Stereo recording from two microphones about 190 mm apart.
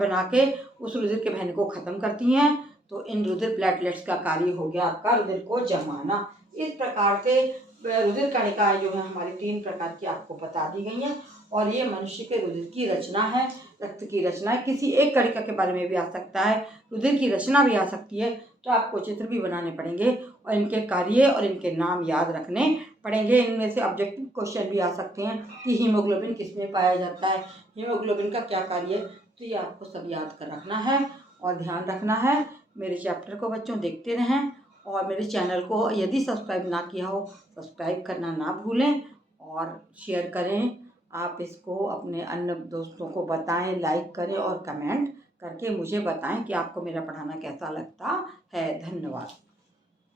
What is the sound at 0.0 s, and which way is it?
Speech, 5° right (ahead or behind).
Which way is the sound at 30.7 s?
25° right (ahead or behind).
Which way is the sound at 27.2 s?
25° right (ahead or behind).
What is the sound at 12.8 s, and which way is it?
A woman's voice, 35° right (ahead or behind).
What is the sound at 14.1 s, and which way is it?
A woman's voice, 15° right (ahead or behind).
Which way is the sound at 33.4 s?
Centre (ahead or behind).